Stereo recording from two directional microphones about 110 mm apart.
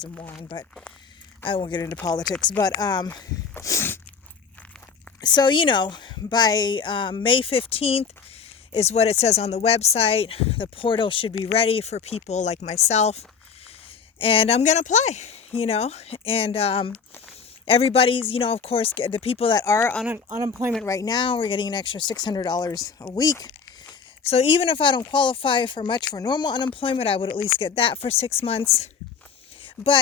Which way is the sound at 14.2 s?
55° left (ahead or behind).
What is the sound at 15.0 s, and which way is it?
Speech, 90° left.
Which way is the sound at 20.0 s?
20° right (ahead or behind).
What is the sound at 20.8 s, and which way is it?
Speech, 30° left (ahead or behind).